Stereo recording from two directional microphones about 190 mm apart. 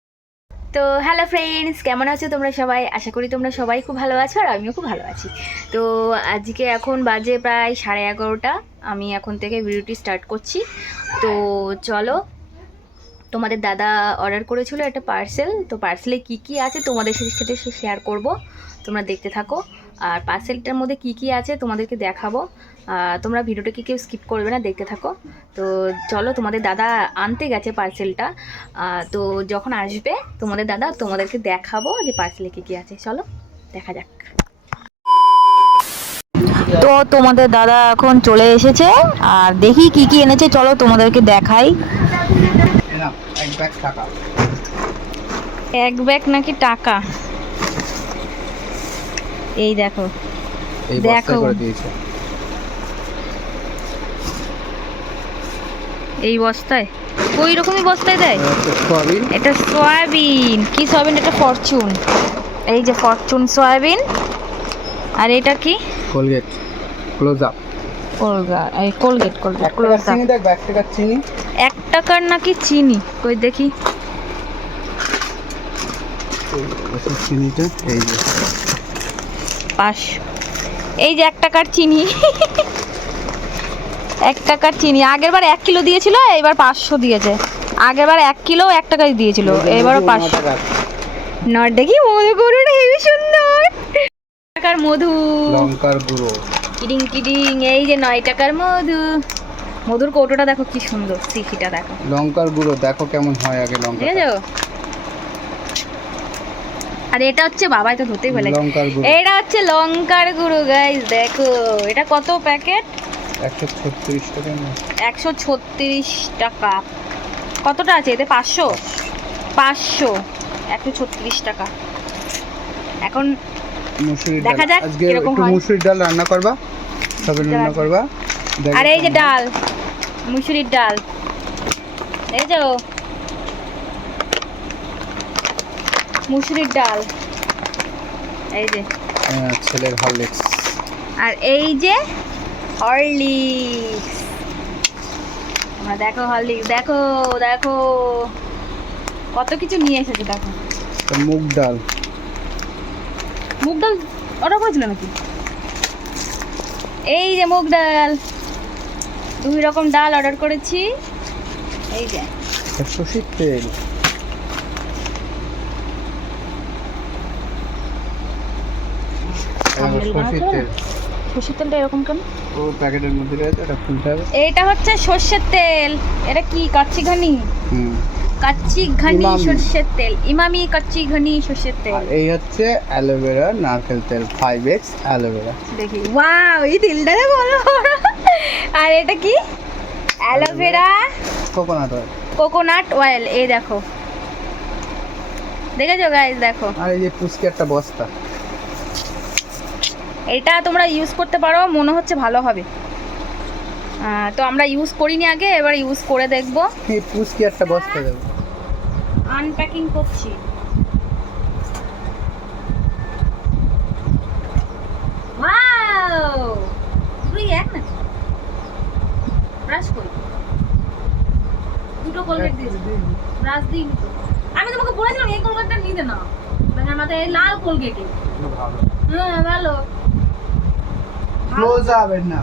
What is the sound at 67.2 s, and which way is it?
Speech, 20° left (ahead or behind).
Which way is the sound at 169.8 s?
40° right (ahead or behind).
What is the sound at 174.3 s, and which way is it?
Speech, 5° left (ahead or behind).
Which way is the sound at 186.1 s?
10° right (ahead or behind).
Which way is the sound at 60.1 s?
40° right (ahead or behind).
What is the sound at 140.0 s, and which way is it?
Speech, 40° right (ahead or behind).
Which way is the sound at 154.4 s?
10° right (ahead or behind).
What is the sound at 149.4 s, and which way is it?
Speech, 10° right (ahead or behind).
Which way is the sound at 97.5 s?
Centre (ahead or behind).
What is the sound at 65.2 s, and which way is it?
Speech, 10° right (ahead or behind).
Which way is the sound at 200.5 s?
10° right (ahead or behind).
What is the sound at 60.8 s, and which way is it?
Speech, 25° right (ahead or behind).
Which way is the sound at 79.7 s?
15° right (ahead or behind).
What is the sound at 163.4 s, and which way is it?
Speech, 40° right (ahead or behind).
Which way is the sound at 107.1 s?
10° right (ahead or behind).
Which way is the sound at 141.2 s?
10° right (ahead or behind).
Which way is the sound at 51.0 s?
5° left (ahead or behind).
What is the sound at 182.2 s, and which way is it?
Speech, 30° right (ahead or behind).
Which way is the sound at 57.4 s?
25° right (ahead or behind).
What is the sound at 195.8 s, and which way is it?
A woman's voice, 10° right (ahead or behind).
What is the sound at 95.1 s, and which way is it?
Speech, 15° left (ahead or behind).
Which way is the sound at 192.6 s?
10° right (ahead or behind).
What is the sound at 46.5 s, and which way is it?
Speech, centre (ahead or behind).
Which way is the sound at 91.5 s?
15° right (ahead or behind).